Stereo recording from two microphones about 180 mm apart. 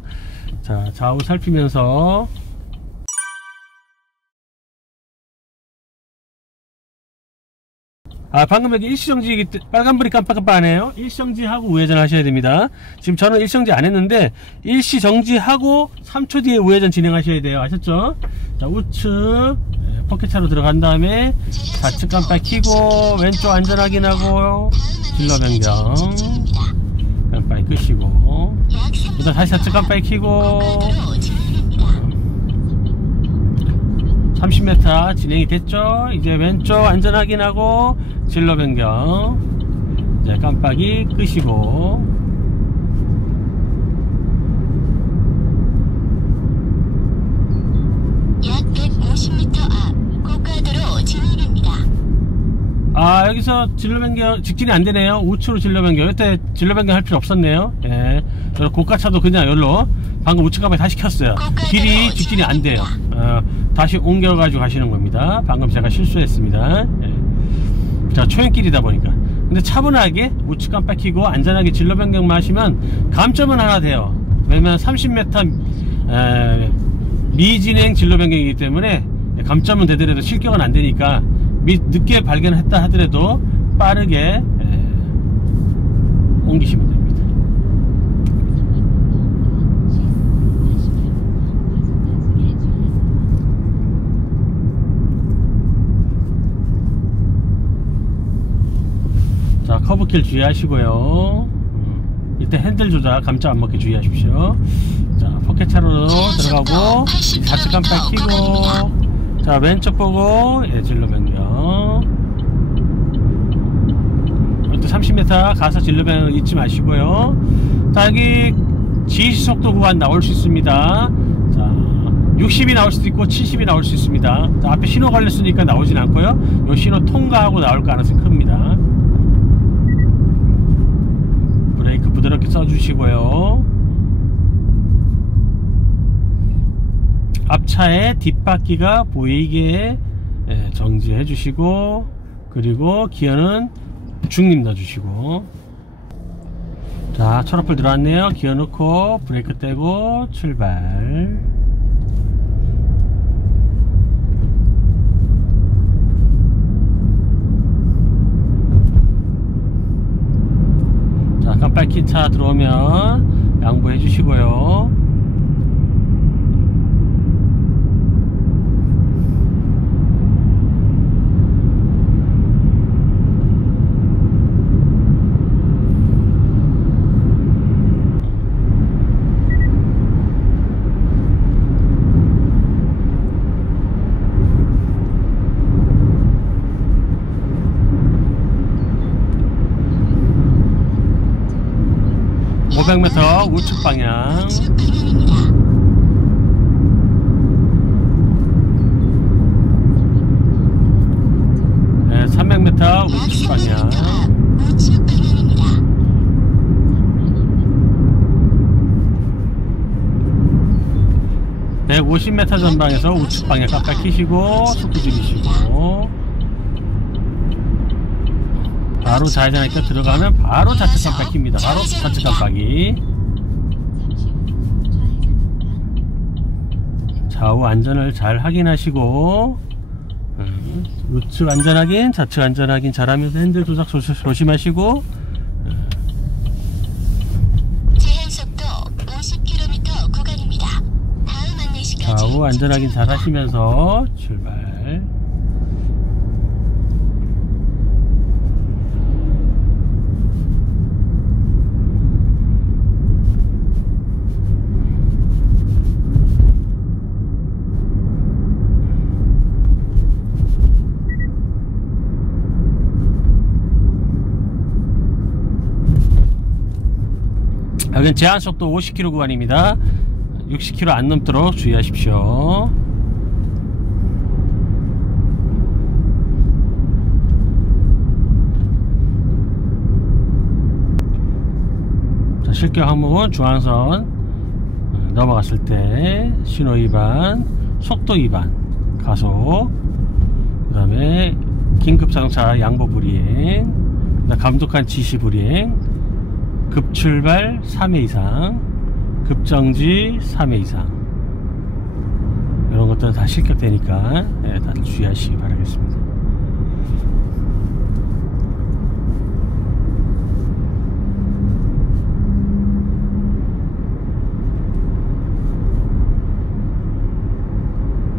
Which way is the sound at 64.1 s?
60° left (ahead or behind).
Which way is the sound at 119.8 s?
60° left (ahead or behind).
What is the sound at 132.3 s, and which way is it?
Speech, 60° left (ahead or behind).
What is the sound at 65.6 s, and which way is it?
Speech, 55° left (ahead or behind).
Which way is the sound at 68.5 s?
55° left (ahead or behind).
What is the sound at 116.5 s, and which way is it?
Speech, 60° left (ahead or behind).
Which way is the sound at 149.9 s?
65° left (ahead or behind).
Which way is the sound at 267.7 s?
55° left (ahead or behind).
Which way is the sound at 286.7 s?
55° left (ahead or behind).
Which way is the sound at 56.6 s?
55° left (ahead or behind).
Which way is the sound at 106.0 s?
Centre (ahead or behind).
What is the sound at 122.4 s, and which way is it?
Speech, 60° left (ahead or behind).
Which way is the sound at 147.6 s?
55° left (ahead or behind).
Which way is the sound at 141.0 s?
55° left (ahead or behind).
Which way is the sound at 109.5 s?
55° left (ahead or behind).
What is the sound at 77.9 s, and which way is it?
Speech, 60° left (ahead or behind).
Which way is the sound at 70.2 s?
55° left (ahead or behind).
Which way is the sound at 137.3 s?
55° left (ahead or behind).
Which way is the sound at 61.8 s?
Centre (ahead or behind).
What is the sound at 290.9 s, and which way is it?
Speech, 55° left (ahead or behind).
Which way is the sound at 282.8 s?
60° left (ahead or behind).